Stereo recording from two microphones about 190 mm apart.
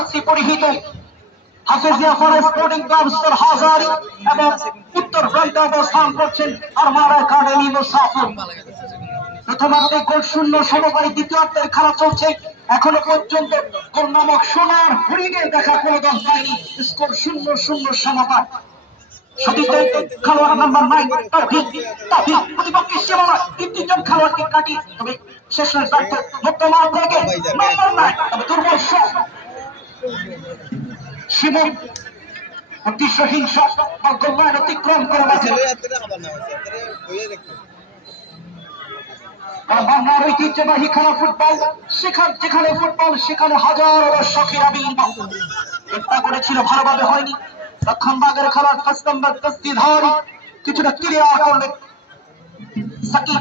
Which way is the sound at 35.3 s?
40° left (ahead or behind).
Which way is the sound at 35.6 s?
40° left (ahead or behind).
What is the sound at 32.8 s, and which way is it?
Speech, 40° left (ahead or behind).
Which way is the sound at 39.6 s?
35° left (ahead or behind).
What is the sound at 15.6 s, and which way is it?
Speech, 35° left (ahead or behind).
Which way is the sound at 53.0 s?
20° left (ahead or behind).